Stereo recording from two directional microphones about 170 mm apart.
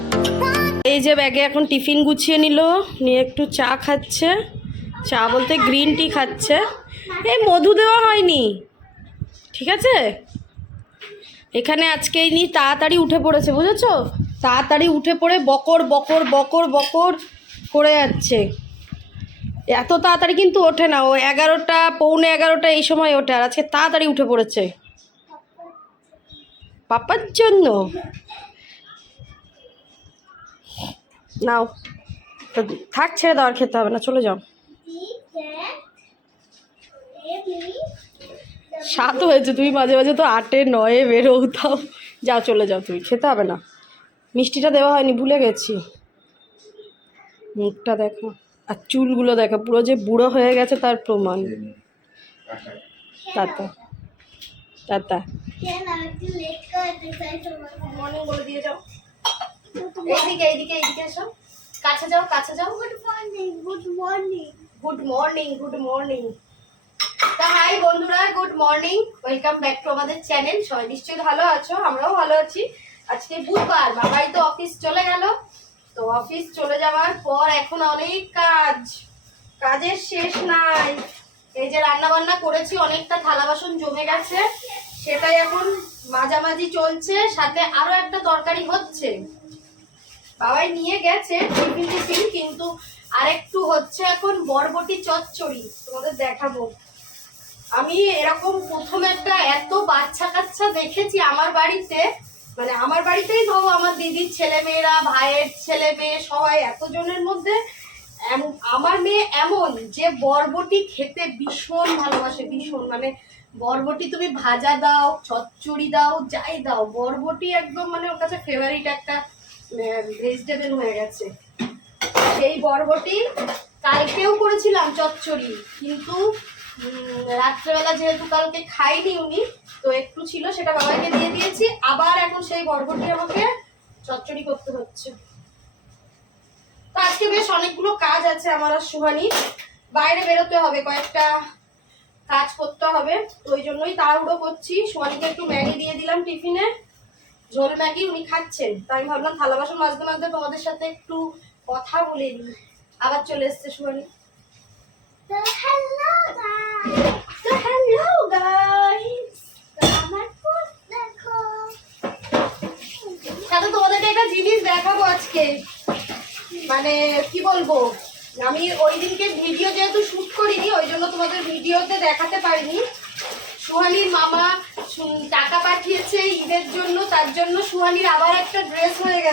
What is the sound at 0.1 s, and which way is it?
A woman's voice, centre (ahead or behind).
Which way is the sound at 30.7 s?
5° right (ahead or behind).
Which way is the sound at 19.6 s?
15° left (ahead or behind).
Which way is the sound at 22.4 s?
Centre (ahead or behind).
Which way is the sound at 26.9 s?
5° right (ahead or behind).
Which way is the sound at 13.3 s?
25° left (ahead or behind).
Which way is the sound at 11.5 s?
Centre (ahead or behind).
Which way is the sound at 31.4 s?
15° right (ahead or behind).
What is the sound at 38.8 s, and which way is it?
A woman's voice, 5° right (ahead or behind).